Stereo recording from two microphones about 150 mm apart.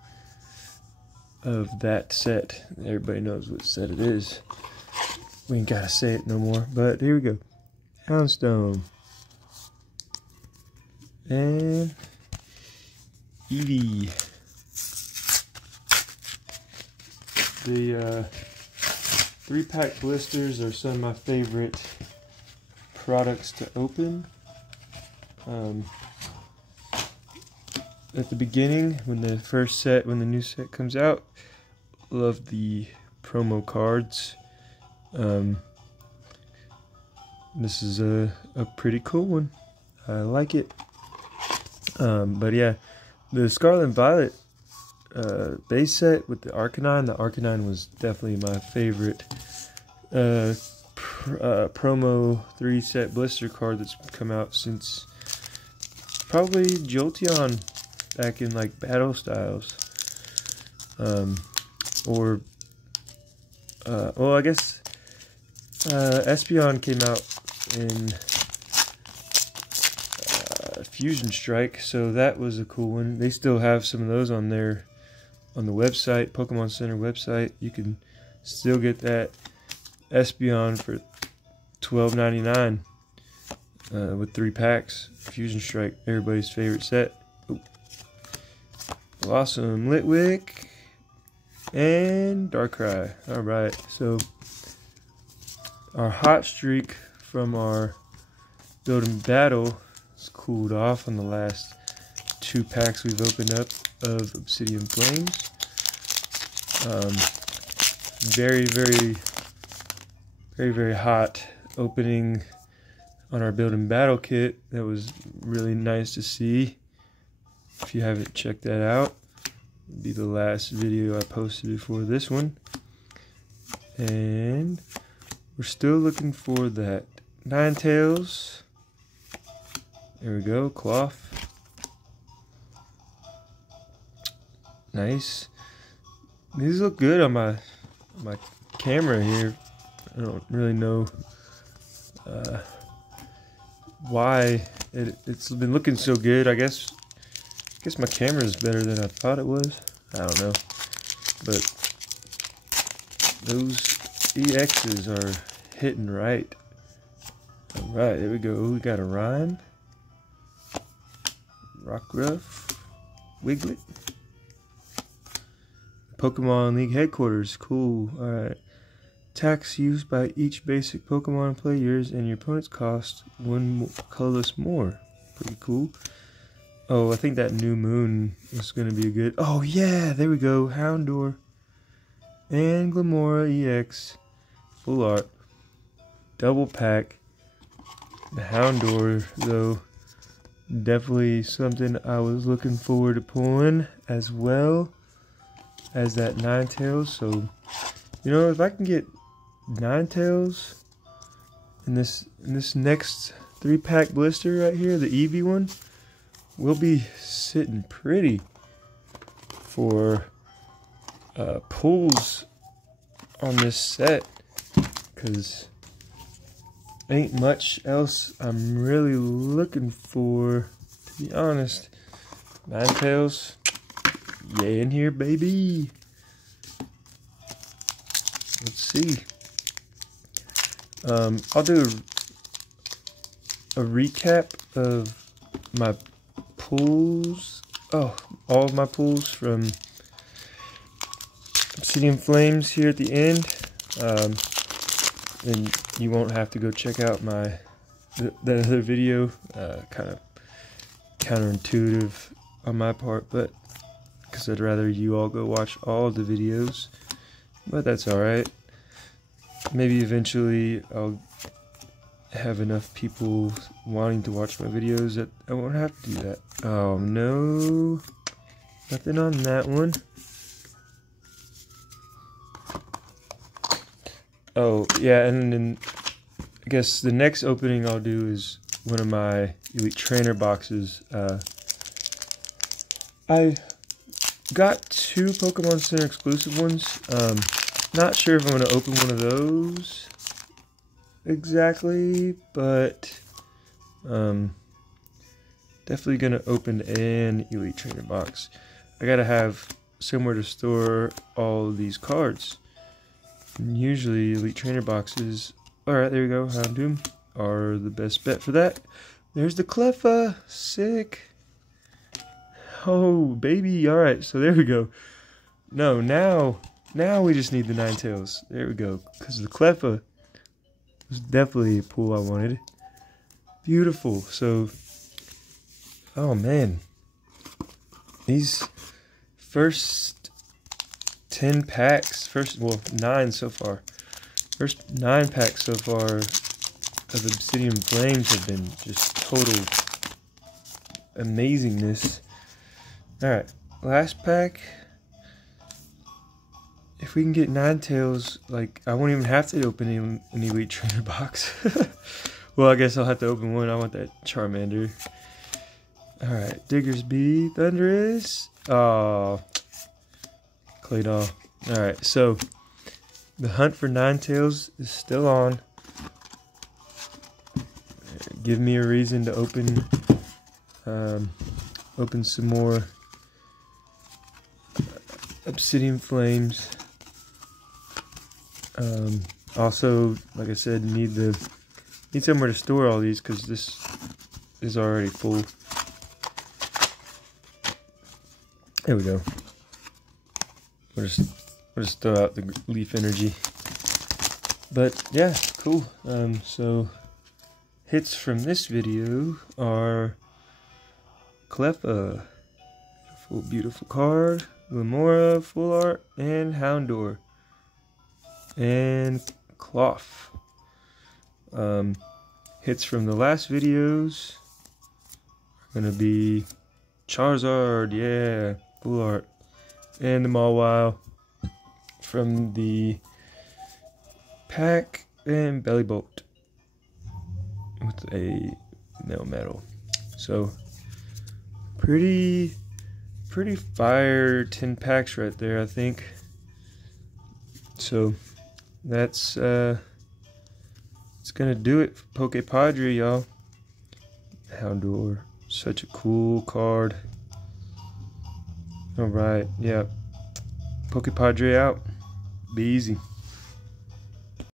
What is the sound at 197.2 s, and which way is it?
Rub, 55° left (ahead or behind).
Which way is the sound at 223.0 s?
5° right (ahead or behind).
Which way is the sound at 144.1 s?
Centre (ahead or behind).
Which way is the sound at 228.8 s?
10° left (ahead or behind).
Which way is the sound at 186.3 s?
15° left (ahead or behind).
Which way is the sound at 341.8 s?
15° left (ahead or behind).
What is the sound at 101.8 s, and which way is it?
Tearing, 15° left (ahead or behind).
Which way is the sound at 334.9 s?
10° left (ahead or behind).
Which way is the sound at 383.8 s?
25° left (ahead or behind).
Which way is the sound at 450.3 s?
Centre (ahead or behind).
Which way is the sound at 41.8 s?
15° left (ahead or behind).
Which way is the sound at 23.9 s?
30° left (ahead or behind).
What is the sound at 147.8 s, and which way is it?
Speech, centre (ahead or behind).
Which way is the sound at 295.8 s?
Centre (ahead or behind).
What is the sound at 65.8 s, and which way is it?
Crumpling, 10° left (ahead or behind).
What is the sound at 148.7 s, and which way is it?
Speech, 5° right (ahead or behind).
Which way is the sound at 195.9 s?
15° left (ahead or behind).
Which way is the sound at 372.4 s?
30° left (ahead or behind).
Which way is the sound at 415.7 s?
Centre (ahead or behind).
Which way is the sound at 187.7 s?
50° left (ahead or behind).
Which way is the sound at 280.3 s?
Centre (ahead or behind).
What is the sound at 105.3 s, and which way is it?
Crumpling, 10° left (ahead or behind).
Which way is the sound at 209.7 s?
15° right (ahead or behind).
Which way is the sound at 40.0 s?
25° left (ahead or behind).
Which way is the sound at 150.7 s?
10° left (ahead or behind).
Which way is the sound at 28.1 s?
30° left (ahead or behind).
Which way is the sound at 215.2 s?
15° left (ahead or behind).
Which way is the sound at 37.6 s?
Centre (ahead or behind).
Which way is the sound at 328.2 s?
5° left (ahead or behind).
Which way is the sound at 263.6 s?
Centre (ahead or behind).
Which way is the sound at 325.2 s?
5° right (ahead or behind).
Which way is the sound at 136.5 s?
5° left (ahead or behind).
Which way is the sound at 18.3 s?
80° left.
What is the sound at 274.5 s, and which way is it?
Speech, 5° right (ahead or behind).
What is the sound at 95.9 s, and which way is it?
Speech, 15° left (ahead or behind).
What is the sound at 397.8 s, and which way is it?
Speech, 10° left (ahead or behind).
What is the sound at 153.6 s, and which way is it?
Speech, 10° left (ahead or behind).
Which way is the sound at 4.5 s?
55° left (ahead or behind).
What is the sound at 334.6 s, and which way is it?
Speech, 5° left (ahead or behind).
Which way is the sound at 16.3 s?
65° left (ahead or behind).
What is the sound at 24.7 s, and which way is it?
Patter, 60° left (ahead or behind).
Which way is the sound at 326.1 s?
Centre (ahead or behind).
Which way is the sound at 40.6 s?
55° left (ahead or behind).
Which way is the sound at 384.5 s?
5° left (ahead or behind).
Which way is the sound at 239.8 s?
5° left (ahead or behind).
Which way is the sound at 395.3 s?
50° left (ahead or behind).